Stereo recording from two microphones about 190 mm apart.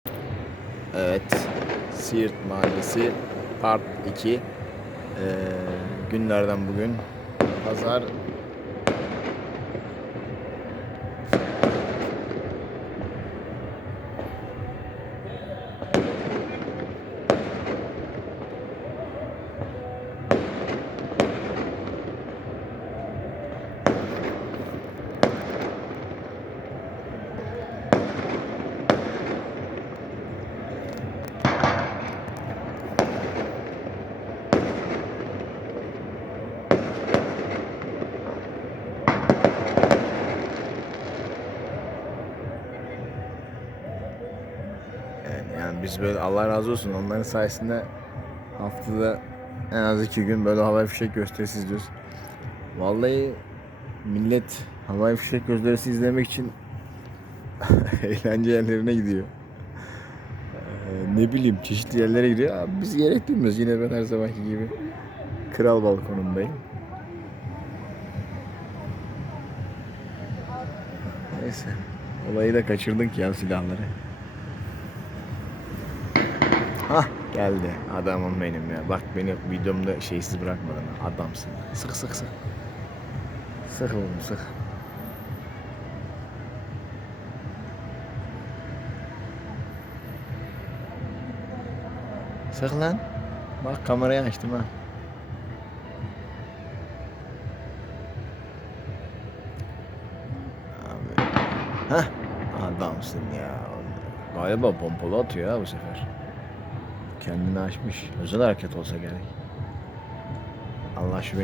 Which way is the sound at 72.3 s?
10° left (ahead or behind).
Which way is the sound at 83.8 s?
10° left (ahead or behind).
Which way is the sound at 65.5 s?
15° right (ahead or behind).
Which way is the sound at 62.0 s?
10° right (ahead or behind).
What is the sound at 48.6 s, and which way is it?
Speech, 30° right (ahead or behind).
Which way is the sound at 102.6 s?
Centre (ahead or behind).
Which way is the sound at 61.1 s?
30° right (ahead or behind).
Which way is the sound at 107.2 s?
5° right (ahead or behind).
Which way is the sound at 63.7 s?
10° right (ahead or behind).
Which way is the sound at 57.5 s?
15° right (ahead or behind).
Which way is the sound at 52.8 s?
30° right (ahead or behind).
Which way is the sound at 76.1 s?
50° left (ahead or behind).